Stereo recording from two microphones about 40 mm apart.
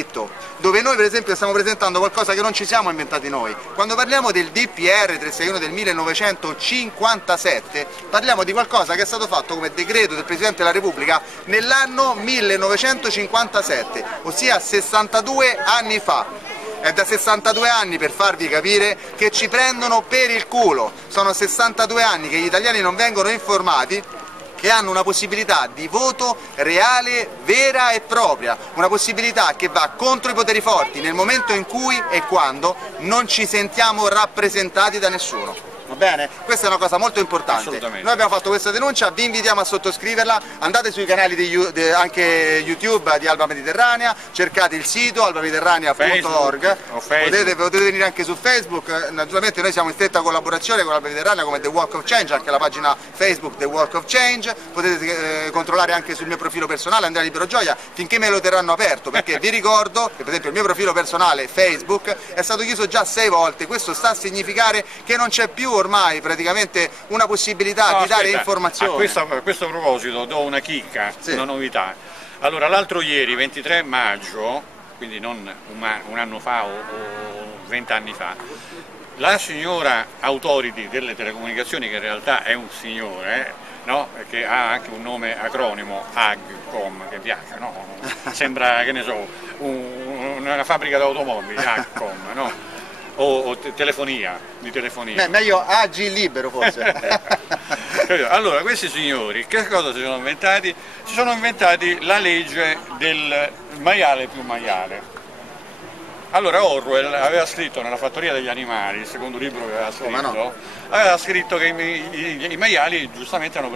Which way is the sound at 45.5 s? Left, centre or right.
Centre.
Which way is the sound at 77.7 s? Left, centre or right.
Centre.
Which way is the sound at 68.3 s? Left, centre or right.
Centre.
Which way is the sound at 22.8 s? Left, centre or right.
Centre.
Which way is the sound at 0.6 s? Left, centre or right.
Centre.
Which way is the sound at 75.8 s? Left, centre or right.
Centre.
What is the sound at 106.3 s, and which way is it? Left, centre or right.
Speech, centre.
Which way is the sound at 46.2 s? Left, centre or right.
Centre.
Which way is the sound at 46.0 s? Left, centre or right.
Centre.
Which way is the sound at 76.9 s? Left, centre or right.
Centre.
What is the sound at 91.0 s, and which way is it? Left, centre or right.
Speech, centre.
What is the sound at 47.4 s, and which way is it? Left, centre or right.
A man's voice, centre.